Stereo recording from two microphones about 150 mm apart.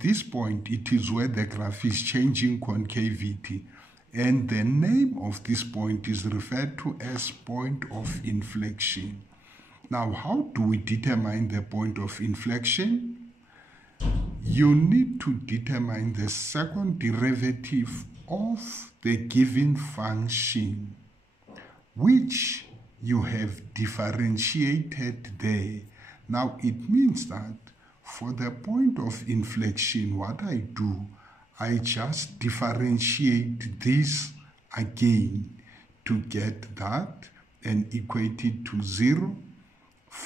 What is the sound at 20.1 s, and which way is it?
Music, 15° right (ahead or behind).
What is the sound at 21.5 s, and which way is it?
A man's voice, 20° right (ahead or behind).